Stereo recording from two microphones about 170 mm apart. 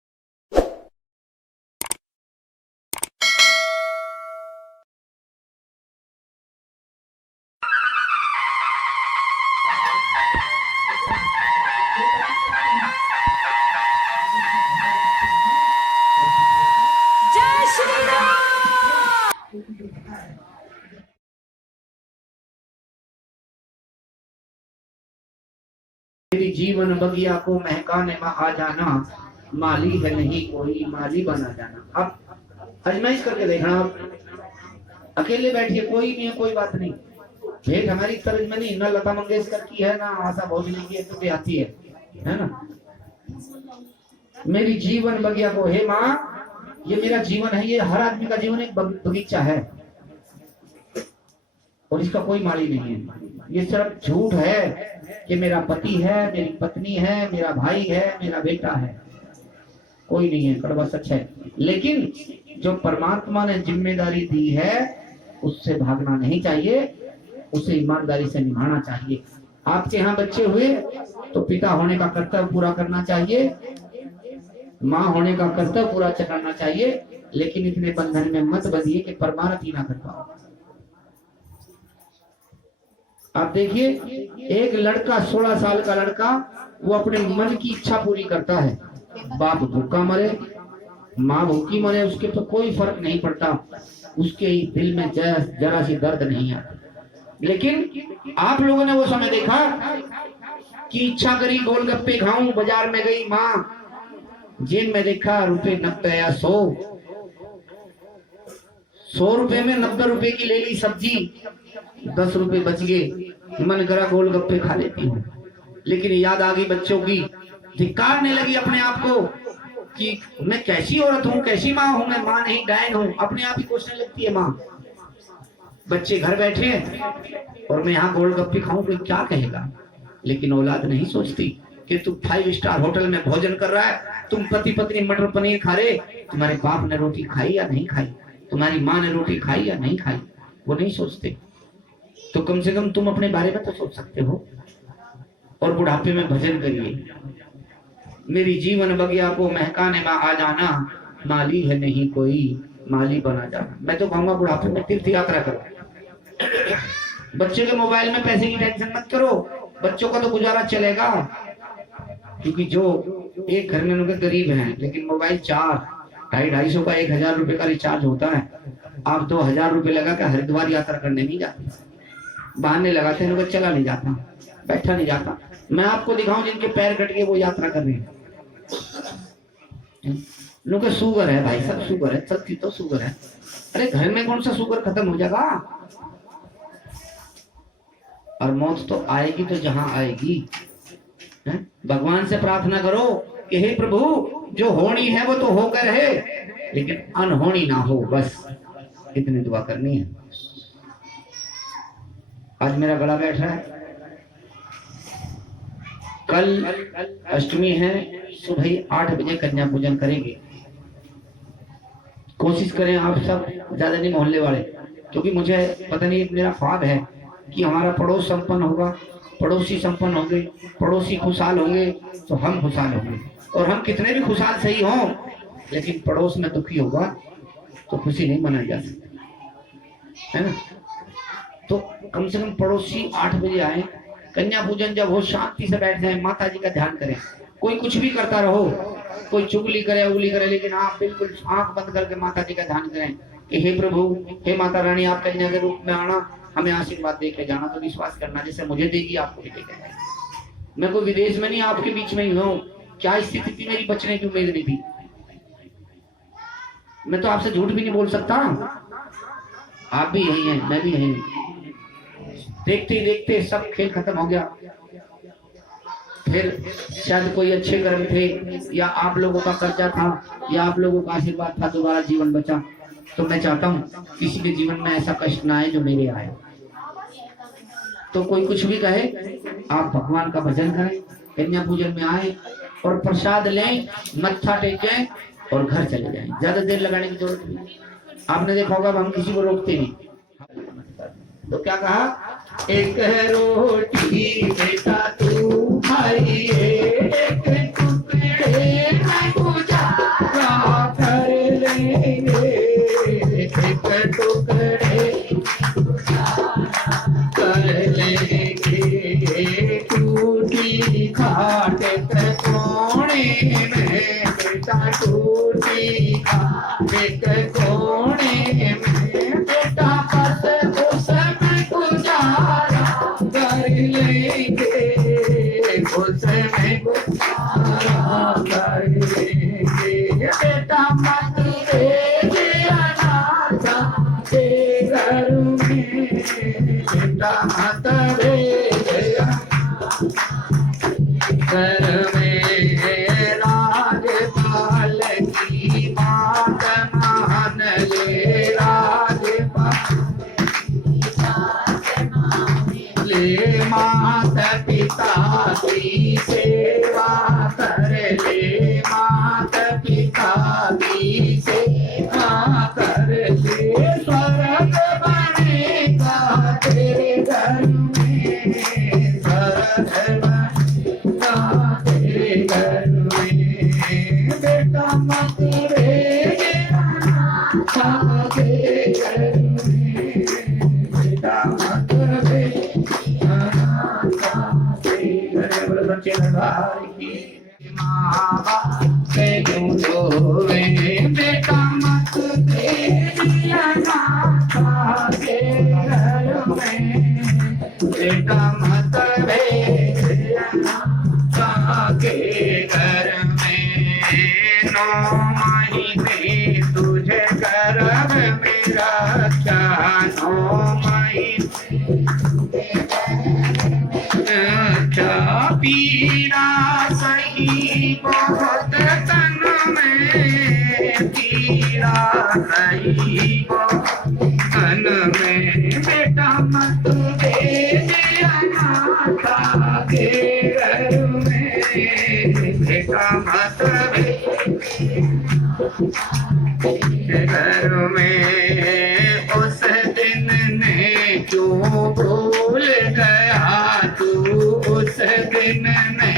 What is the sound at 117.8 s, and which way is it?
A man's voice, 25° left (ahead or behind).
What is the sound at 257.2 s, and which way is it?
A man's voice, 25° left (ahead or behind).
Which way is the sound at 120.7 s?
25° left (ahead or behind).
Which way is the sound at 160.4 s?
25° left (ahead or behind).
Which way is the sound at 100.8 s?
25° left (ahead or behind).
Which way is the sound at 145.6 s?
25° left (ahead or behind).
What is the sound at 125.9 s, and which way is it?
A man's voice, 25° left (ahead or behind).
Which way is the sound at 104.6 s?
25° left (ahead or behind).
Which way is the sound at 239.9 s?
30° left (ahead or behind).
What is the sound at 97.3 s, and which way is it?
Speech, 30° left (ahead or behind).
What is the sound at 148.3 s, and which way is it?
A man's voice, 25° left (ahead or behind).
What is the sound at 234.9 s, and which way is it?
A man's voice, 25° left (ahead or behind).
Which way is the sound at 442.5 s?
25° left (ahead or behind).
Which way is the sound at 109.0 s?
25° left (ahead or behind).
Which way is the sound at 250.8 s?
25° left (ahead or behind).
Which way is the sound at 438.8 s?
20° left (ahead or behind).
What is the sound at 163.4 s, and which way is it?
A man's voice, 30° left (ahead or behind).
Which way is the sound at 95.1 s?
30° left (ahead or behind).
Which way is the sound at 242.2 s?
30° left (ahead or behind).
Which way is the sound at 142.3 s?
25° left (ahead or behind).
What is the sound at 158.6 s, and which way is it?
A man's voice, 30° left (ahead or behind).